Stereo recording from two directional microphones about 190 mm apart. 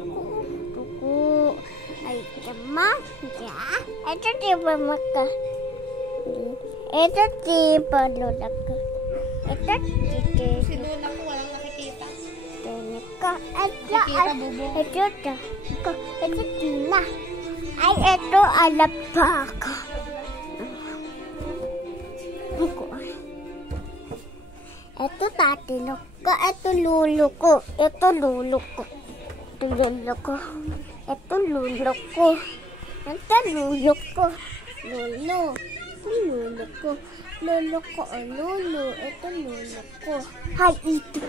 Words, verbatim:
Kuku, ayamma, ya, itu tiba makan. Itu tiba lunak. Itu tiba. Si lunak ko walang nakikita. Ito, ito, ito, ito, ito tina. Ay, ito alapaka. Ito tatino ko, ito lulo ko, ito lulo ko. Ito lulo ko. Ito lulo ko. Ito lulo ko. Lulo. Ito lulo ko. Lulo ko o lulo. Ito lulo ko. Hay, ito.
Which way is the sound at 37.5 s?
20° right (ahead or behind).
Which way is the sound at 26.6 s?
35° left (ahead or behind).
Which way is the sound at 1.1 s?
75° left (ahead or behind).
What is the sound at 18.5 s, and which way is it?
A child's voice, 15° left (ahead or behind).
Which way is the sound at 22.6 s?
10° left (ahead or behind).